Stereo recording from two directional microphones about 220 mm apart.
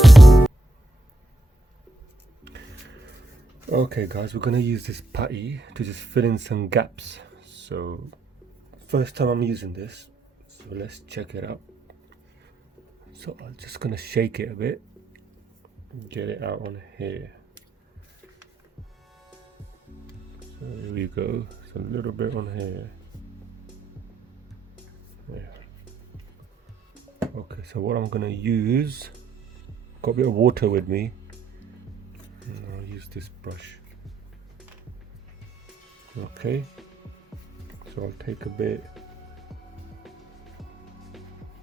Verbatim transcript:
Okay guys, we're going to use this patty to just fill in some gaps. So first time I'm using this, so let's check it out. So I'm just going to shake it a bit, get it out on here. So here we go, so a little bit on here. Yeah. Okay, so what I'm going to use, got a bit of water with me. And I'll use this brush. Okay, so I'll take a bit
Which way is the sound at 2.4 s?
50° right (ahead or behind).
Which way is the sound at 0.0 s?
Centre (ahead or behind).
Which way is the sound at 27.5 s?
50° right (ahead or behind).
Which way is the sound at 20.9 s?
50° right (ahead or behind).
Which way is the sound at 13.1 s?
50° right (ahead or behind).